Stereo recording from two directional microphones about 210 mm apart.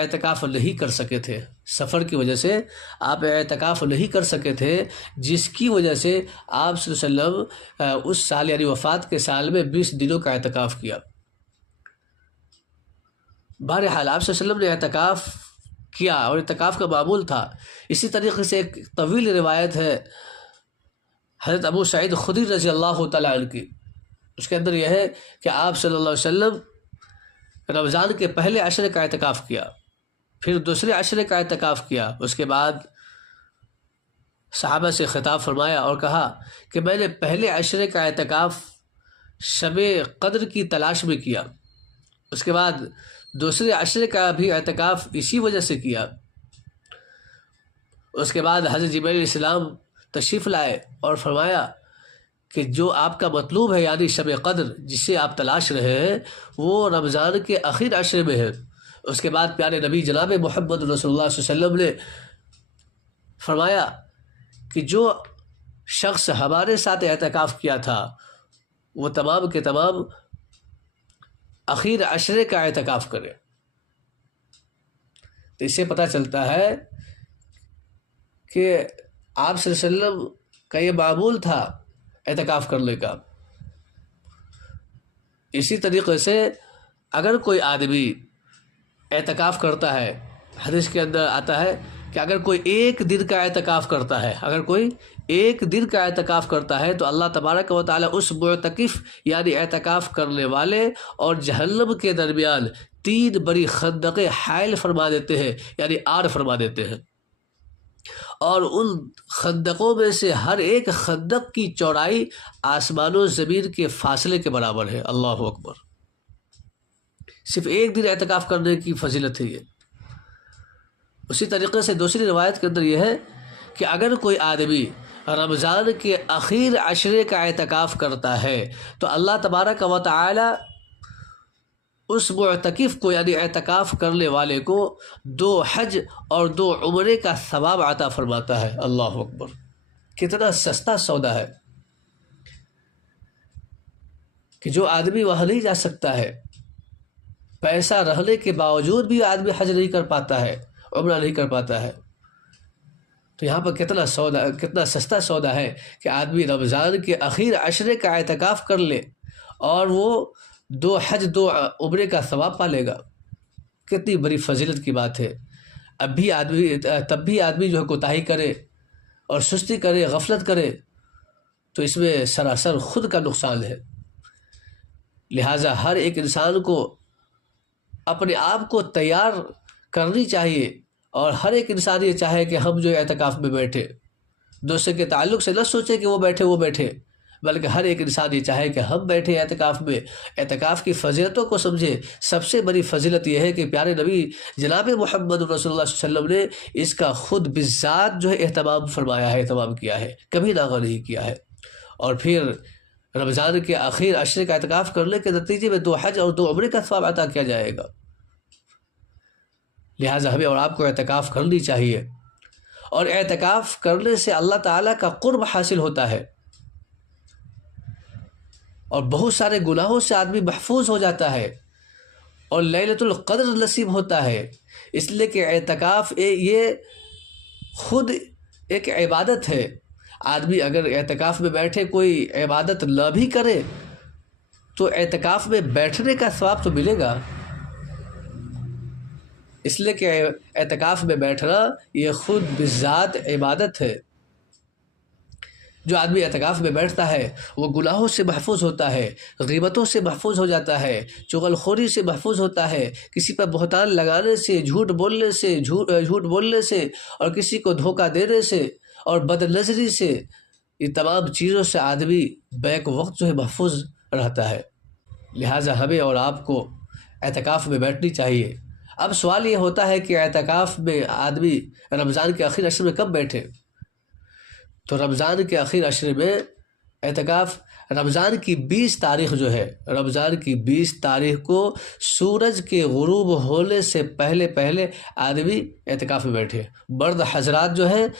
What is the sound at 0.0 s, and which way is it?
Speech, 30° left (ahead or behind).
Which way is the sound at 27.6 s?
30° left (ahead or behind).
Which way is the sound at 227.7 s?
30° left (ahead or behind).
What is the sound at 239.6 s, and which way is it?
A man's voice, 30° left (ahead or behind).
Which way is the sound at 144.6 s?
30° left (ahead or behind).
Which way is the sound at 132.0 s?
25° left (ahead or behind).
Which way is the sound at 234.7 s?
35° left (ahead or behind).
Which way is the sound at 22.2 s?
25° left (ahead or behind).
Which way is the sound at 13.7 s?
30° left (ahead or behind).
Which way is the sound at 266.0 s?
30° left (ahead or behind).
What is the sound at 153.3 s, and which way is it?
A man's voice, 30° left (ahead or behind).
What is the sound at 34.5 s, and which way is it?
A man's voice, 25° left (ahead or behind).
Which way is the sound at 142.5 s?
30° left (ahead or behind).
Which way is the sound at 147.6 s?
30° left (ahead or behind).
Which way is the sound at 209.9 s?
35° left (ahead or behind).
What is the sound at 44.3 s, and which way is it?
A man's voice, 25° left (ahead or behind).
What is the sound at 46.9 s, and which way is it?
Tick-tock, 25° left (ahead or behind).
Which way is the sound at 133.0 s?
25° left (ahead or behind).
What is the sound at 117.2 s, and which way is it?
Speech, 20° left (ahead or behind).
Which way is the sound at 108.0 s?
25° left (ahead or behind).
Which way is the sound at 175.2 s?
35° left (ahead or behind).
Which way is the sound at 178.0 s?
35° left (ahead or behind).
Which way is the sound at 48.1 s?
25° left (ahead or behind).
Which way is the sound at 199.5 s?
30° left (ahead or behind).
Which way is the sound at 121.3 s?
25° left (ahead or behind).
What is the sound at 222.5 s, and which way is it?
A man's voice, 30° left (ahead or behind).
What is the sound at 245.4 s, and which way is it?
A man's voice, 35° left (ahead or behind).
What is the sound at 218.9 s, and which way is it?
A man's voice, 30° left (ahead or behind).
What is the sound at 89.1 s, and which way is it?
A man's voice, 25° left (ahead or behind).